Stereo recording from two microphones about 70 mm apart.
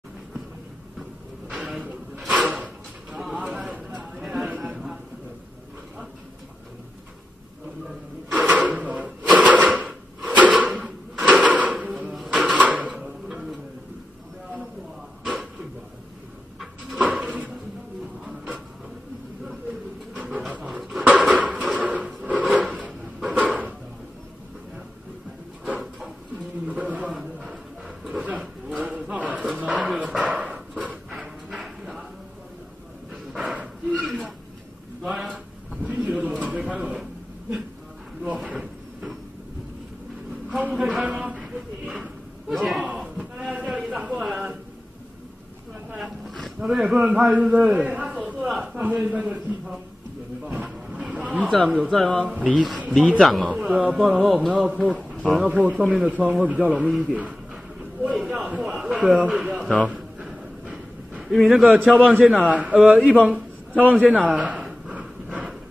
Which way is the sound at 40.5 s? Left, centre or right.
Centre.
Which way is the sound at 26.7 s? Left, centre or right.
Centre.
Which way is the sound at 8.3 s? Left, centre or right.
Right.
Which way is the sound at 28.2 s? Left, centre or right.
Centre.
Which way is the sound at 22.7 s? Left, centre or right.
Centre.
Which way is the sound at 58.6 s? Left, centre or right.
Centre.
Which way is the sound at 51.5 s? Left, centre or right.
Centre.